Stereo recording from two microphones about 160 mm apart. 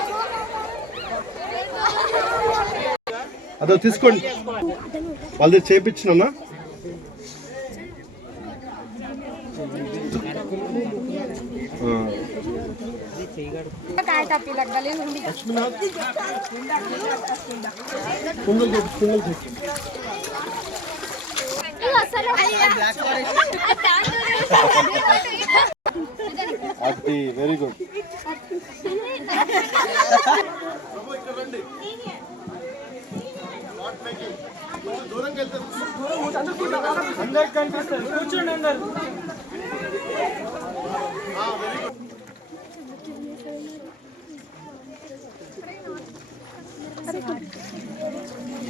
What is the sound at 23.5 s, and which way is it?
Speech, 40° left (ahead or behind).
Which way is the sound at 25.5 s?
90° left.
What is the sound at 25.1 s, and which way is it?
Speech, 90° left.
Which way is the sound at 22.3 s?
70° left (ahead or behind).